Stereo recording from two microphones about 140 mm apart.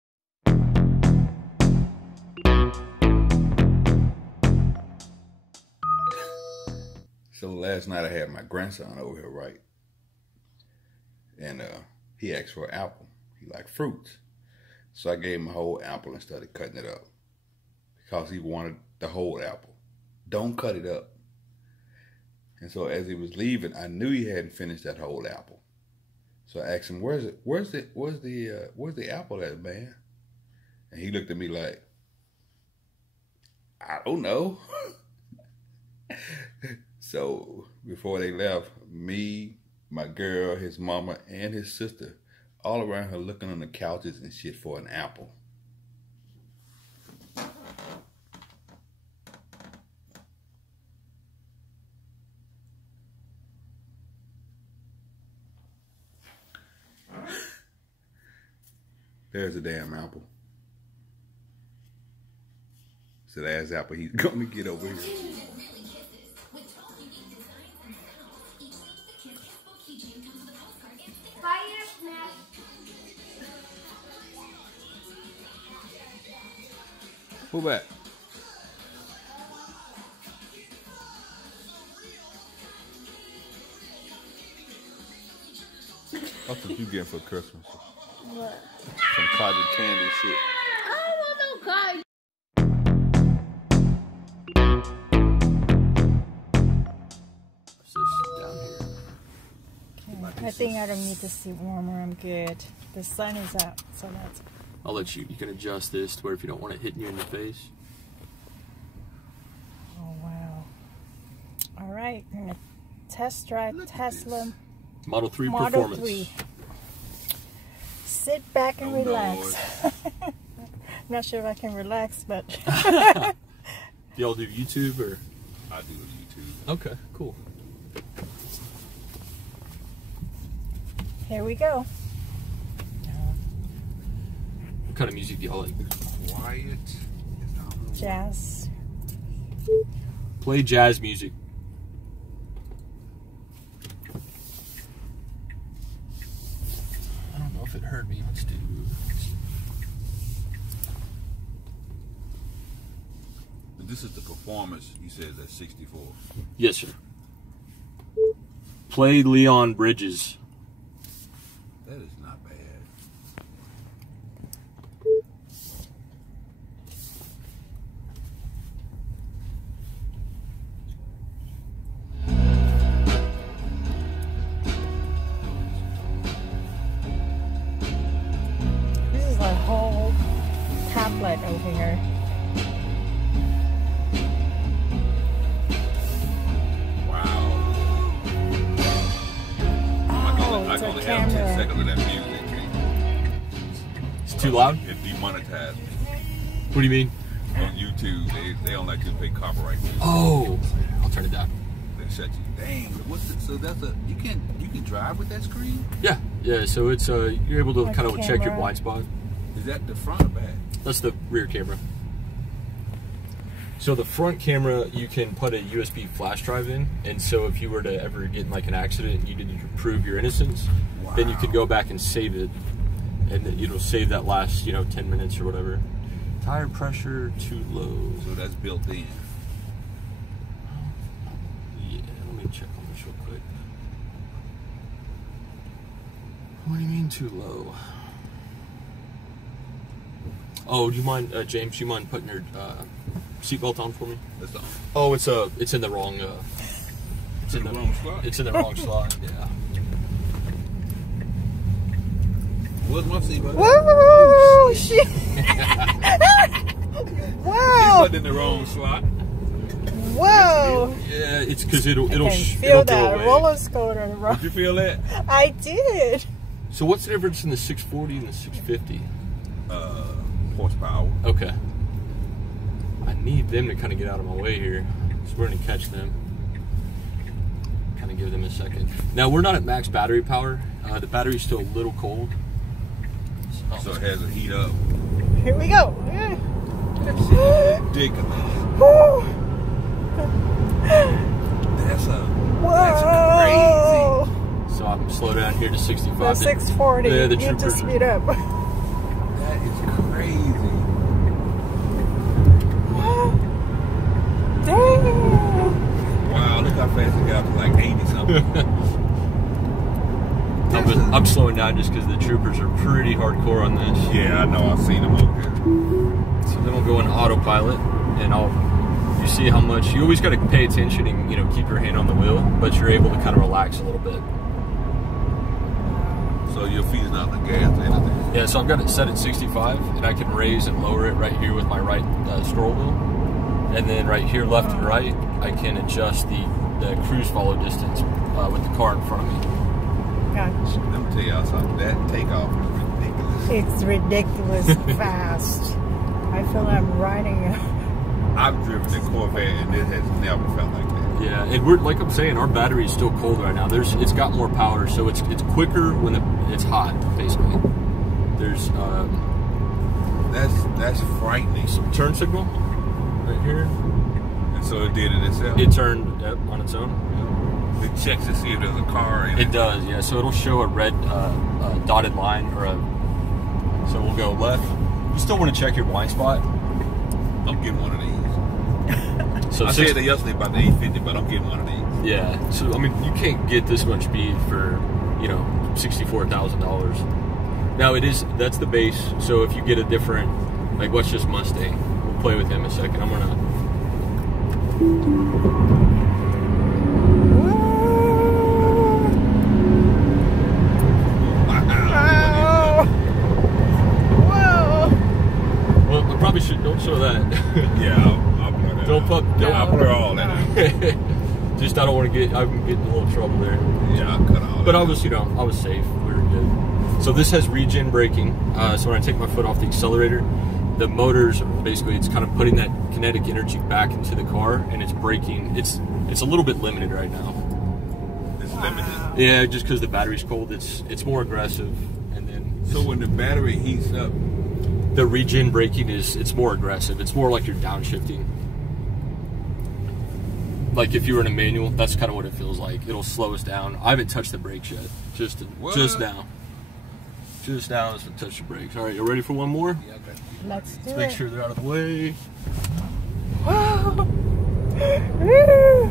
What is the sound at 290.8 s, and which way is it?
Gasp, 15° right (ahead or behind).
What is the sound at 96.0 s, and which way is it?
Music, centre (ahead or behind).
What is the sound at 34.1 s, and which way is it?
Speech, 10° right (ahead or behind).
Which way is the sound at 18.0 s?
10° right (ahead or behind).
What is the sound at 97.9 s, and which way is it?
Telephone dialing, centre (ahead or behind).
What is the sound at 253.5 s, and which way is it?
A child's voice, 10° right (ahead or behind).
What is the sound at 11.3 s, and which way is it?
Speech, 5° right (ahead or behind).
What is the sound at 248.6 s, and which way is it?
A child's voice, 15° right (ahead or behind).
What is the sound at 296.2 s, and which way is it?
Speech, 15° right (ahead or behind).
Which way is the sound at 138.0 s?
20° right (ahead or behind).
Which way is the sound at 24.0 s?
10° right (ahead or behind).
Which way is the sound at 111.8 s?
20° right (ahead or behind).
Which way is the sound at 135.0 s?
15° right (ahead or behind).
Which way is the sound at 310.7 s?
5° right (ahead or behind).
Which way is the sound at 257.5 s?
20° right (ahead or behind).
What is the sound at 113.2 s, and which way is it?
Speech, 20° right (ahead or behind).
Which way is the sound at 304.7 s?
15° right (ahead or behind).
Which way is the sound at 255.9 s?
10° right (ahead or behind).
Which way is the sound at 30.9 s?
5° right (ahead or behind).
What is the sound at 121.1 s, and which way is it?
Speech, 20° right (ahead or behind).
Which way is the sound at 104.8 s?
20° right (ahead or behind).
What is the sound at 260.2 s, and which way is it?
Speech, 25° right (ahead or behind).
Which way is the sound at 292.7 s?
25° right (ahead or behind).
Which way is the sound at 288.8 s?
25° right (ahead or behind).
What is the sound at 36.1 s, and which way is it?
Speech, 10° right (ahead or behind).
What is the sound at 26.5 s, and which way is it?
Speech, 5° right (ahead or behind).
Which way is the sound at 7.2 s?
10° right (ahead or behind).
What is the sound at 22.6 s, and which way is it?
Speech, 5° right (ahead or behind).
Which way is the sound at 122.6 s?
15° right (ahead or behind).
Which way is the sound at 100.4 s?
30° right (ahead or behind).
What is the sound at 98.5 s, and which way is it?
Music, centre (ahead or behind).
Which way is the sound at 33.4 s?
5° right (ahead or behind).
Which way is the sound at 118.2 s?
15° right (ahead or behind).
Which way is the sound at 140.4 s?
20° right (ahead or behind).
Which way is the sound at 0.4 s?
Centre (ahead or behind).